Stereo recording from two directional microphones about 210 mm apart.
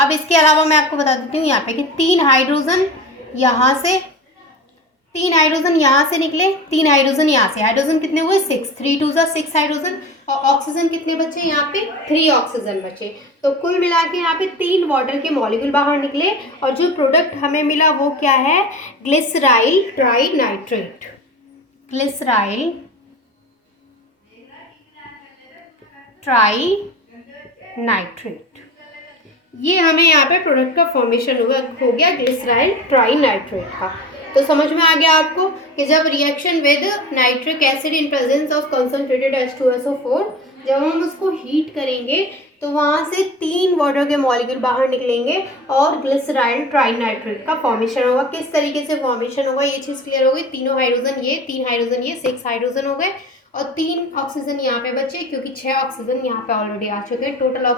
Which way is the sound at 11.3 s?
40° left (ahead or behind).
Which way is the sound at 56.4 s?
40° left (ahead or behind).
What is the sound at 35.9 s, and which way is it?
A woman's voice, 40° left (ahead or behind).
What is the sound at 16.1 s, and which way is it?
A woman's voice, 25° left (ahead or behind).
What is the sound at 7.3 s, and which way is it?
A woman's voice, 30° left (ahead or behind).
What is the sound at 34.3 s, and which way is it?
A woman's voice, 25° left (ahead or behind).